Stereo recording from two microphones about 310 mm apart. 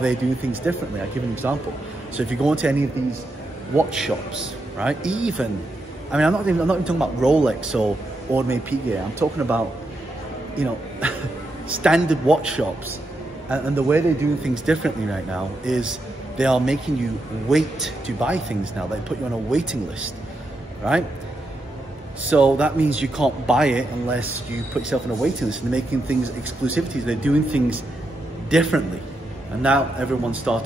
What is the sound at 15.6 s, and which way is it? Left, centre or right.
Speech, centre.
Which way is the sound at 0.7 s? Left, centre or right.
Centre.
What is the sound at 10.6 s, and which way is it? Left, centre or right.
A man's voice, centre.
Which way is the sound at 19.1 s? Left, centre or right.
Centre.